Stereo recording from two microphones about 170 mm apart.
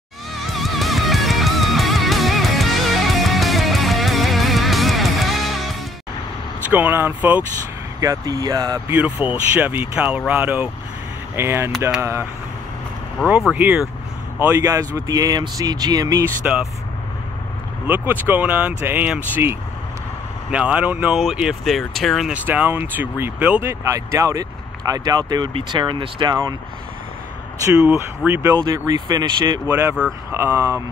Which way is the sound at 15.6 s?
25° right (ahead or behind).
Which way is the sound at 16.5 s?
10° right (ahead or behind).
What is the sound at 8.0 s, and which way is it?
Speech, 20° right (ahead or behind).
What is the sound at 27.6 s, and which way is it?
Speech, 15° right (ahead or behind).